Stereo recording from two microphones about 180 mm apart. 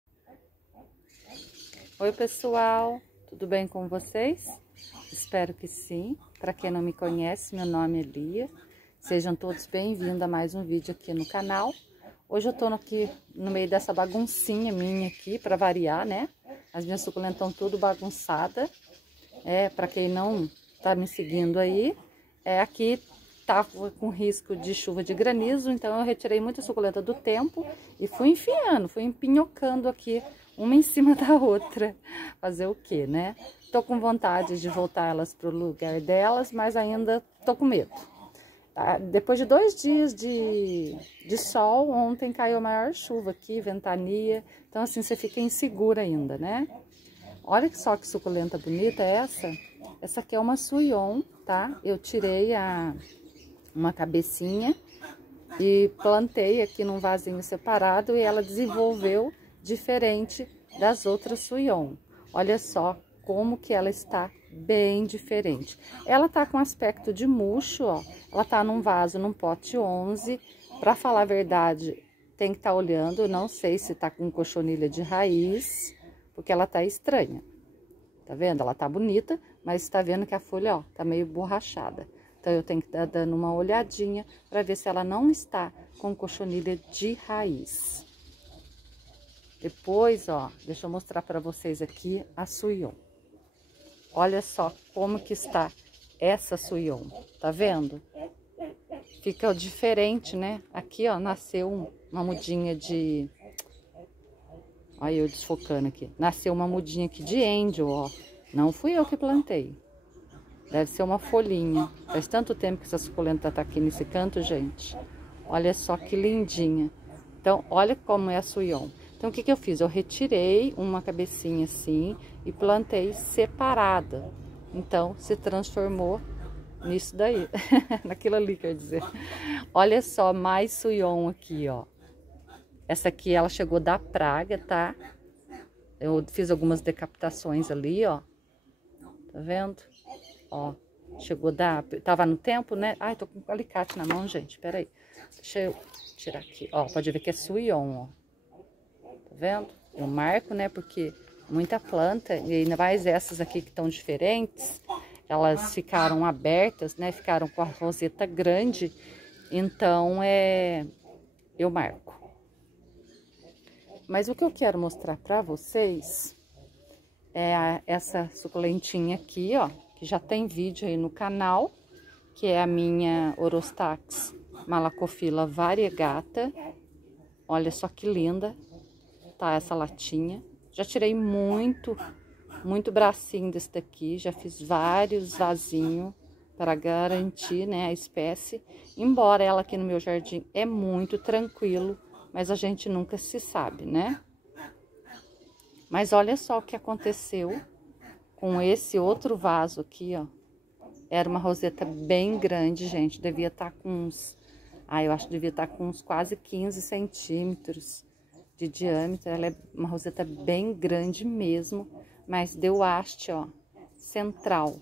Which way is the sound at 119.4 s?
5° left (ahead or behind).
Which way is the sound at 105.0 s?
5° left (ahead or behind).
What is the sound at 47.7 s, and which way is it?
A woman's voice, 20° left (ahead or behind).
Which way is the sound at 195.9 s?
5° left (ahead or behind).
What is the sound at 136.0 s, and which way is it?
Speech, centre (ahead or behind).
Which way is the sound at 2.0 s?
10° left (ahead or behind).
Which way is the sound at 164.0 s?
15° left (ahead or behind).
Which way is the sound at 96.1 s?
10° left (ahead or behind).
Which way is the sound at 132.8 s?
5° left (ahead or behind).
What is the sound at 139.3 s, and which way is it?
Speech, 5° left (ahead or behind).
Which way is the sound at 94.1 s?
10° left (ahead or behind).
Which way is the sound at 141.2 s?
5° left (ahead or behind).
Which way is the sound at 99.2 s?
5° left (ahead or behind).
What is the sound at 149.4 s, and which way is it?
Speech, 10° left (ahead or behind).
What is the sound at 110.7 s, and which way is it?
Speech, 10° left (ahead or behind).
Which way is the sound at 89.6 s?
10° left (ahead or behind).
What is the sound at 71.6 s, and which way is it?
A woman's voice, 10° left (ahead or behind).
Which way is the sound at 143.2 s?
5° left (ahead or behind).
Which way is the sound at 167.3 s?
15° left (ahead or behind).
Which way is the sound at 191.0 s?
5° left (ahead or behind).